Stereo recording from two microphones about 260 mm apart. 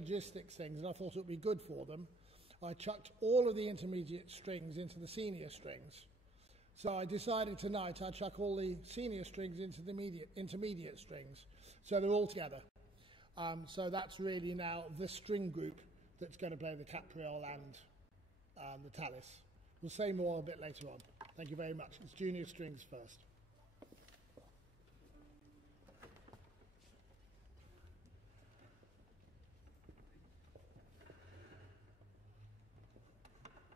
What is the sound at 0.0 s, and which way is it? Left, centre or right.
A man's voice, right.